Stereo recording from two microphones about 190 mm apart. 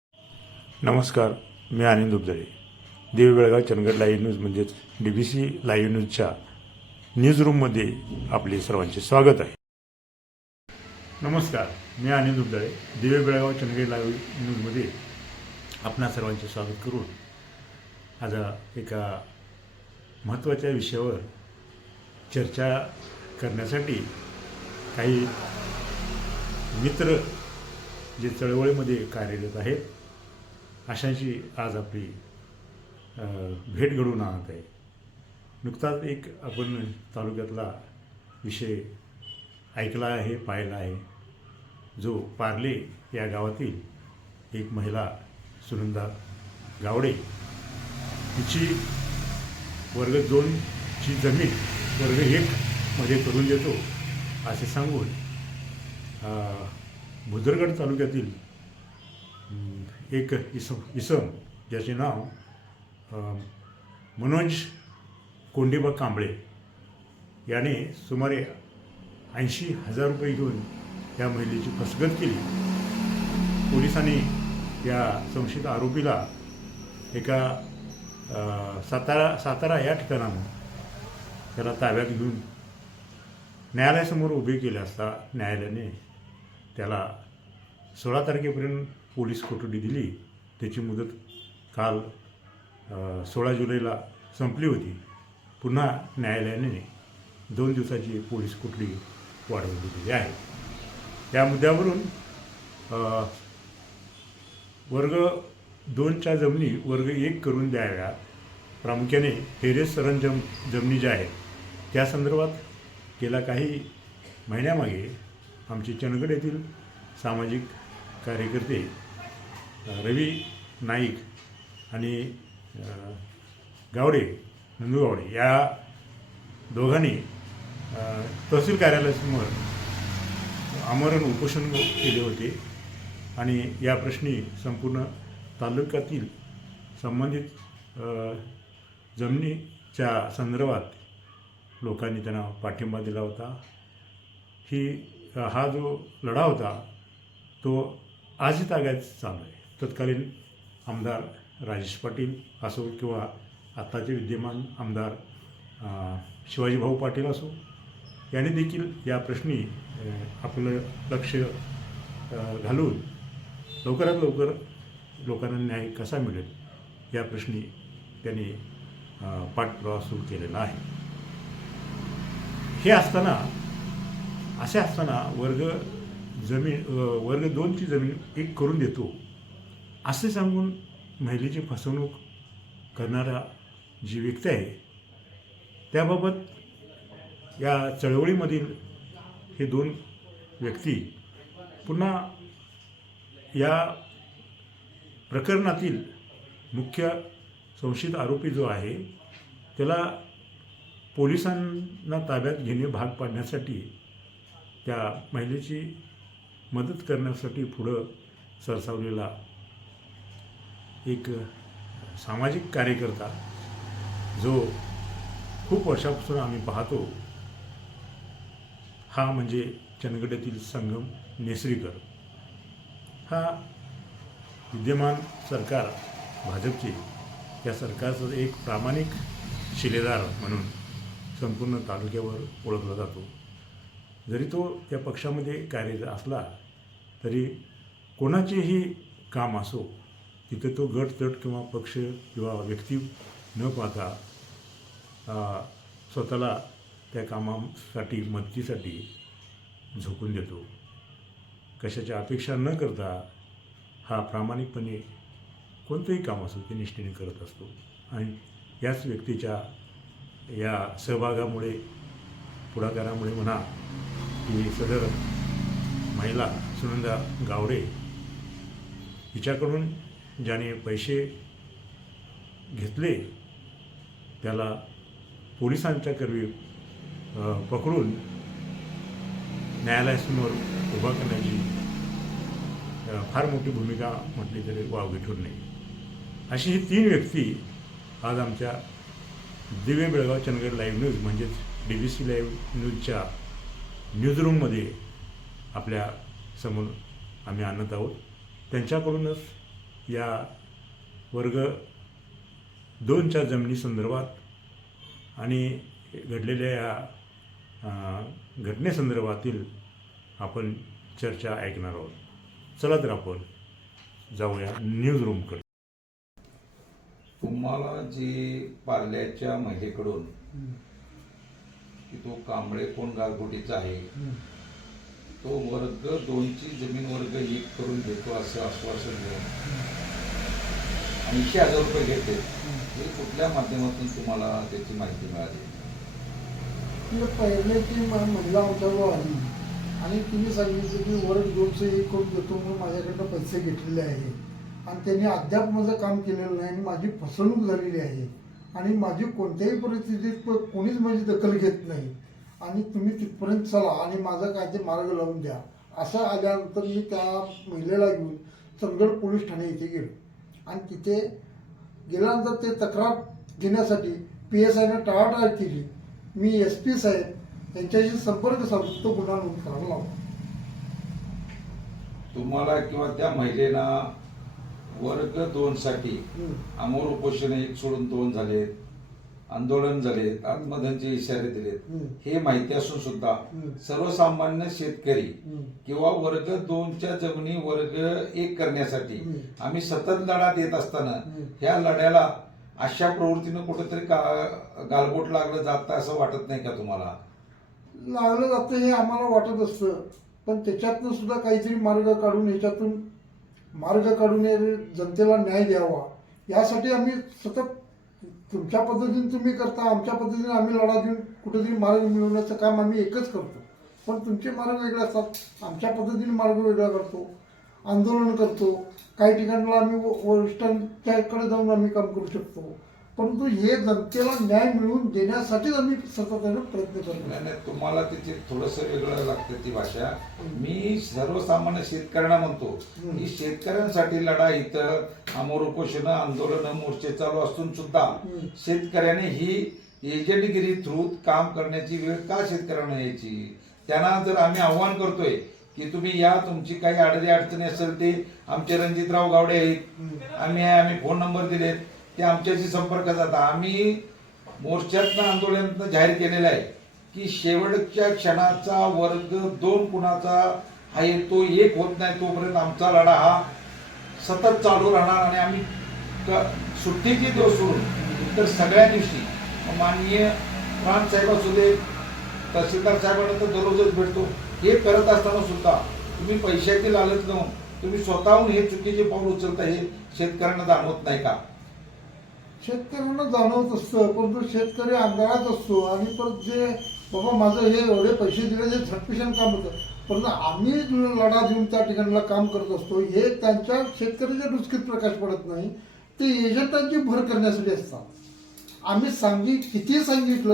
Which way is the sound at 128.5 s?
Centre (ahead or behind).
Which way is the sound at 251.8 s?
Centre (ahead or behind).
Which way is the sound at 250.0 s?
Centre (ahead or behind).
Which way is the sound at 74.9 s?
Centre (ahead or behind).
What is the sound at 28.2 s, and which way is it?
A man's voice, 5° right (ahead or behind).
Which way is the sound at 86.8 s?
Centre (ahead or behind).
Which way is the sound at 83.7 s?
Centre (ahead or behind).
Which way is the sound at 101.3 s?
Centre (ahead or behind).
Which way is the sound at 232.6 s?
Centre (ahead or behind).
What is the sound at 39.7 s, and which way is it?
A man's voice, centre (ahead or behind).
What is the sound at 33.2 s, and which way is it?
A man's voice, centre (ahead or behind).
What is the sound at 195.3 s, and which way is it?
A man's voice, centre (ahead or behind).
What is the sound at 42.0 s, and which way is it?
A man's voice, centre (ahead or behind).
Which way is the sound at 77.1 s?
Centre (ahead or behind).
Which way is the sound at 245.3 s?
Centre (ahead or behind).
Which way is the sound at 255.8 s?
Centre (ahead or behind).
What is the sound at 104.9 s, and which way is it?
Speech, centre (ahead or behind).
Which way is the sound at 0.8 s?
Centre (ahead or behind).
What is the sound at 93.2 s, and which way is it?
Speech, centre (ahead or behind).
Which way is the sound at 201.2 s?
Centre (ahead or behind).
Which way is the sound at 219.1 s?
Centre (ahead or behind).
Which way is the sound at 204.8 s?
Centre (ahead or behind).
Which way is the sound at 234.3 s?
Centre (ahead or behind).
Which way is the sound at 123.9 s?
Centre (ahead or behind).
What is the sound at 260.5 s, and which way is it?
Speech, centre (ahead or behind).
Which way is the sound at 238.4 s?
Centre (ahead or behind).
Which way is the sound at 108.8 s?
Centre (ahead or behind).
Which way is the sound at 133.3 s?
Centre (ahead or behind).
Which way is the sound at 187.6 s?
Centre (ahead or behind).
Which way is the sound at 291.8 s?
Centre (ahead or behind).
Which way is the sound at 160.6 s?
5° right (ahead or behind).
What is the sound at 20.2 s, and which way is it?
A man's voice, centre (ahead or behind).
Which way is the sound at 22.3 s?
5° right (ahead or behind).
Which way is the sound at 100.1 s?
Centre (ahead or behind).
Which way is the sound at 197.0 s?
Centre (ahead or behind).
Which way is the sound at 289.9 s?
Centre (ahead or behind).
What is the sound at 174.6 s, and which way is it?
A man's voice, centre (ahead or behind).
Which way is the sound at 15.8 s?
Centre (ahead or behind).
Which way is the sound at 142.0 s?
Centre (ahead or behind).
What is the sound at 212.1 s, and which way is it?
A man's voice, centre (ahead or behind).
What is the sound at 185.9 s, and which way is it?
A man's voice, 5° right (ahead or behind).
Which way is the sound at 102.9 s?
5° right (ahead or behind).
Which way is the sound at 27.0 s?
Centre (ahead or behind).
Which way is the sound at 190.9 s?
Centre (ahead or behind).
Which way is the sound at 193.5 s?
Centre (ahead or behind).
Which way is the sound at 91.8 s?
Centre (ahead or behind).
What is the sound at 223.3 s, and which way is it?
Speech, centre (ahead or behind).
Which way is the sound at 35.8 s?
Centre (ahead or behind).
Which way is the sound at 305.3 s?
Centre (ahead or behind).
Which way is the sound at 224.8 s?
Centre (ahead or behind).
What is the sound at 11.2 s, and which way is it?
A man's voice, 5° right (ahead or behind).